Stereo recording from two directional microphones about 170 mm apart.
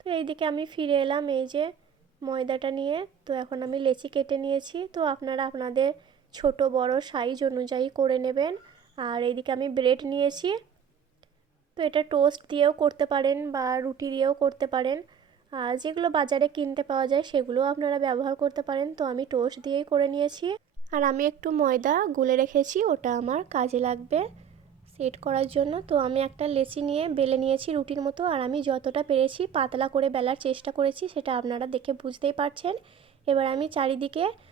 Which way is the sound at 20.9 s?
50° right (ahead or behind).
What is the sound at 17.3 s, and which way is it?
Speech, 30° right (ahead or behind).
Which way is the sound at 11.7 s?
25° right (ahead or behind).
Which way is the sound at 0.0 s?
30° right (ahead or behind).